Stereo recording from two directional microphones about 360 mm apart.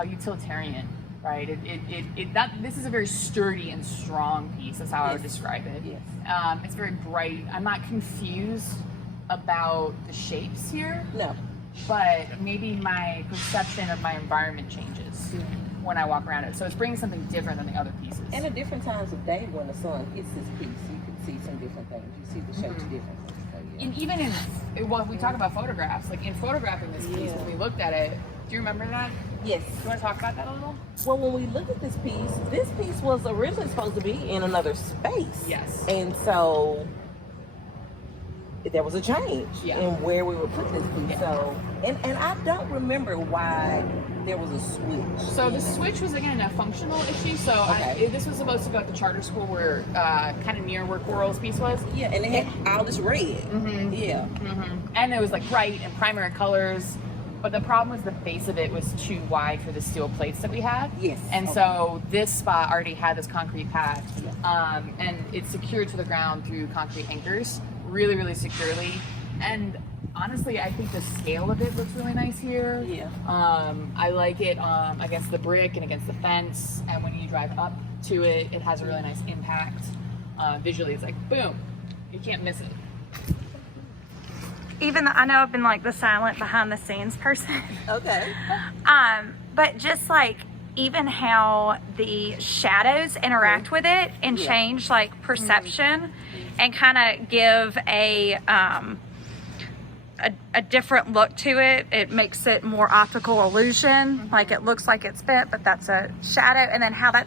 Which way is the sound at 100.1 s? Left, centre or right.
Centre.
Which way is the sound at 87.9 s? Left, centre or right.
Centre.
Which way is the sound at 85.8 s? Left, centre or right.
Centre.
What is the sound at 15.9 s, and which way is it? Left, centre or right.
A woman's voice, centre.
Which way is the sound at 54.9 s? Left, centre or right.
Centre.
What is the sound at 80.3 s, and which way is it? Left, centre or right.
A man's voice, centre.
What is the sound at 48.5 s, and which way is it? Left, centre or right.
Speech, centre.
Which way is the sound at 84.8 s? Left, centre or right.
Centre.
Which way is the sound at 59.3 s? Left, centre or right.
Centre.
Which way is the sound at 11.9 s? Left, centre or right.
Centre.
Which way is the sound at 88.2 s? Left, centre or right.
Centre.